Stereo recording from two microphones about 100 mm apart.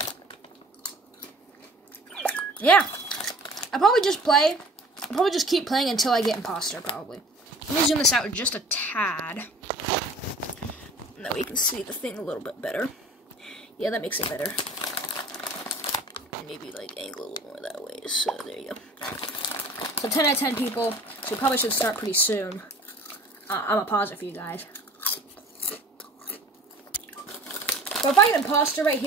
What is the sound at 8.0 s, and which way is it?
Speech, 5° left (ahead or behind).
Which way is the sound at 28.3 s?
30° left (ahead or behind).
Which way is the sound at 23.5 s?
20° left (ahead or behind).